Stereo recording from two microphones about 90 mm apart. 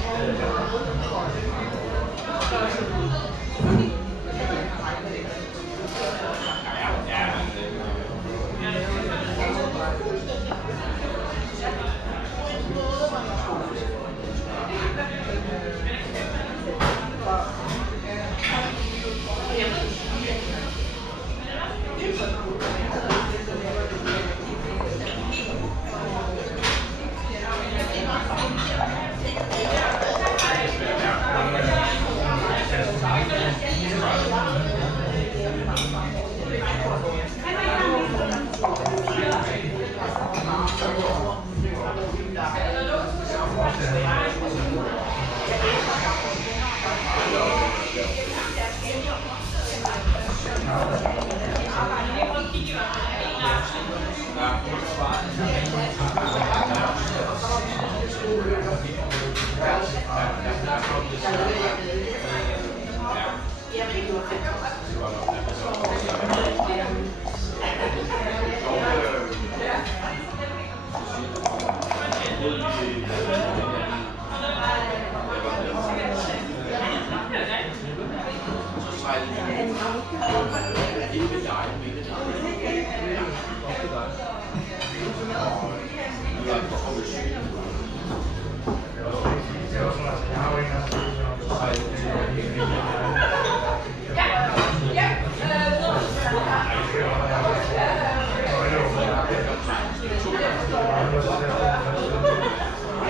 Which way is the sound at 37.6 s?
15° left (ahead or behind).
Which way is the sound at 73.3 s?
15° left (ahead or behind).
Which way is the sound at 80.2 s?
15° left (ahead or behind).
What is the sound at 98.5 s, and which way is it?
Music, 15° left (ahead or behind).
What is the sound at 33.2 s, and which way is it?
Music, 15° left (ahead or behind).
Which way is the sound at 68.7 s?
15° left (ahead or behind).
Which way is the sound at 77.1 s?
15° left (ahead or behind).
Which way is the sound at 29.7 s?
15° left (ahead or behind).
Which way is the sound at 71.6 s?
10° left (ahead or behind).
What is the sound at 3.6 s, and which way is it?
Music, 20° left (ahead or behind).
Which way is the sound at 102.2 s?
15° left (ahead or behind).